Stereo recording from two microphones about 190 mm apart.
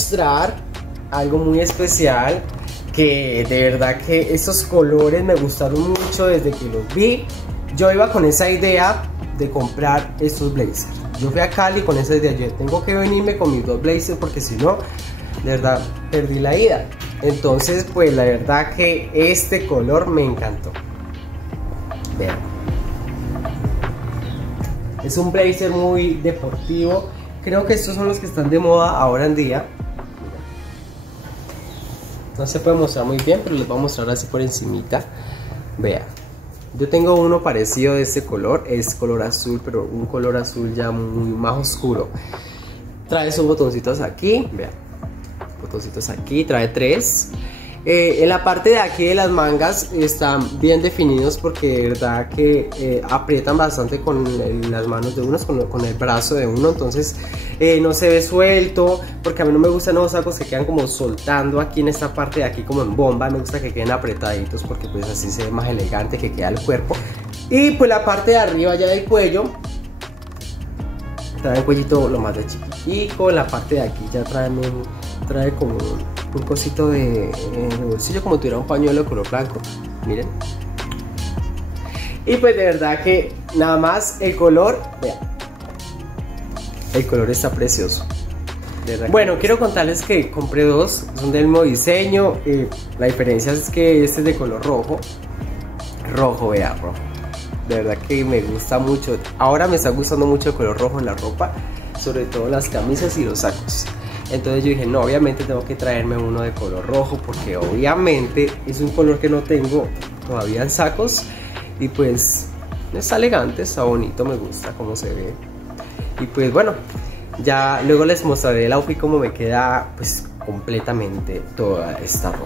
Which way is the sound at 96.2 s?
10° left (ahead or behind).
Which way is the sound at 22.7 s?
Centre (ahead or behind).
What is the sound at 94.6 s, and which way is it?
Speech, centre (ahead or behind).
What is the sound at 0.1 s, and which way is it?
Speech, 25° left (ahead or behind).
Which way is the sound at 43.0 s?
20° left (ahead or behind).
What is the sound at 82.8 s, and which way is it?
Speech, 15° left (ahead or behind).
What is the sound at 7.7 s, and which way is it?
Speech, 15° left (ahead or behind).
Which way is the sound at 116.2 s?
10° left (ahead or behind).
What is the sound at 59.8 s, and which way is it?
Speech, 10° left (ahead or behind).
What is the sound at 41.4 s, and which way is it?
Speech, 15° left (ahead or behind).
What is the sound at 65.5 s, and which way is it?
Speech, 15° left (ahead or behind).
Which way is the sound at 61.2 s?
5° left (ahead or behind).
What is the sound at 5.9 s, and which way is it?
Speech, 15° left (ahead or behind).